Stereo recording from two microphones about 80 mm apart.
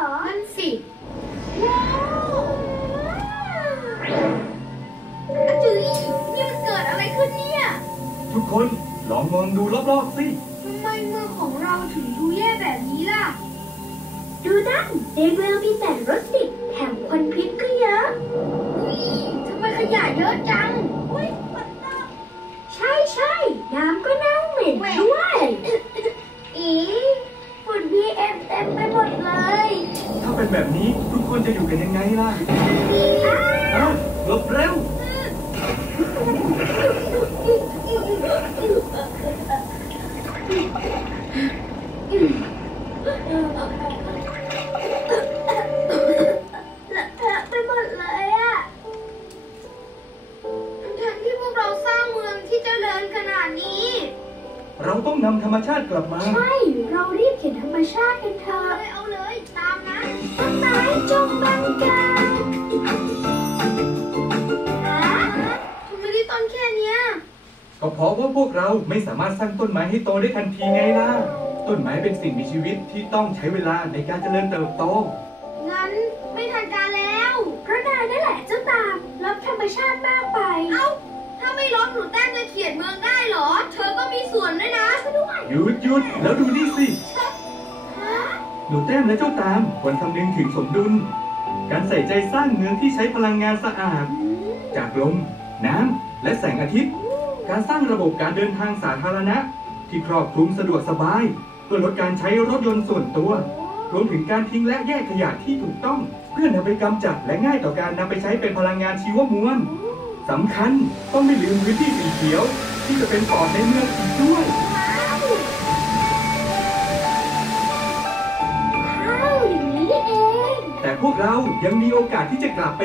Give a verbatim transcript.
นั่นสิว้าวอาจุ๋ยนี่มันเกิดอะไรขึ้นเนี่ยทุกคนลองมองดูรอบๆสิทำไมเมืองของเราถึงดูแย่แบบนี้ล่ะดูนั่นในเมืองมีแต่รถติดแถมควันพิษก็เยอะทำไมขยะเยอะจังใช่ใช่น้ำก็เน่าเหม็นด้วยอีฝุ่น พี เอ็ม เต็มไปหมดเลยถ้าเป็นแบบนี้ทุกคนจะอยู่กันยังไงล่ะอ่ะหลบเร็วเลอะเทอะไปหมดเลยอ่ะทั้งที่พวกเราสร้างเมืองที่เจริญขนาดนี้เราต้องนำธรรมชาติกลับมาใช่เรารีบเข็นธรรมชาติกันเถอะเอาเลยตามนะต้นไม้จงบังกันทำไมได้ต้นแค่นี้ก็เพราะว่าพวกเราไม่สามารถสร้างต้นไม้ให้โตได้ทันทีไงล่ะต้นไม้เป็นสิ่งมีชีวิตที่ต้องใช้เวลาในการเจริญเติบโตงั้นไม่ทันการแล้วเพราะนายนั่นแหละเจ้าตามลบธรรมชาติมากไปเอ้าถ้าไม่ลบหนูแต้มจะเขียนเมืองได้เหรอเธอก็มีส่วนด้วยนะหยุดหยุดแล้วดูนี่สิหนูแต้มและเจ้าตามควรคำนึงถึงสมดุลการใส่ใจสร้างเมืองที่ใช้พลังงานสะอาดจากลมน้ำและแสงอาทิตย์การสร้างระบบการเดินทางสาธารณะที่ครอบคลุมสะดวกสบายเพื่อลดการใช้รถยนต์ส่วนตัวรวมถึงการทิ้งและแยกขยะที่ถูกต้องเพื่อนำไปกำจัดและง่ายต่อการนำไปใช้เป็นพลังงานชีวมวลสำคัญต้องไม่ลืมพื้นที่สีเขียวที่จะเป็นปอดในเมืองอีกด้วยว้าวอย่างนี้เองแต่พวกเรายังมีโอกาสที่จะกลับไป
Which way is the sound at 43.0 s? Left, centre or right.
Left.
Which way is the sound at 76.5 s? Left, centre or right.
Left.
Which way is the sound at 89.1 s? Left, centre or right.
Left.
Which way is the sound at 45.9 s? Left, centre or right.
Left.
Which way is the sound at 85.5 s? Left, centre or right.
Left.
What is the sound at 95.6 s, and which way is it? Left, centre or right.
Speech, left.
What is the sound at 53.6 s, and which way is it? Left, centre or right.
Music, left.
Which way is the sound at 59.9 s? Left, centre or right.
Left.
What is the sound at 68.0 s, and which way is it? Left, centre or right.
Speech, left.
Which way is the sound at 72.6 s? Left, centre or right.
Left.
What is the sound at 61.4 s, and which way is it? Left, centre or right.
Music, left.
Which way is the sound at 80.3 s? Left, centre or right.
Left.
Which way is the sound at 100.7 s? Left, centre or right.
Left.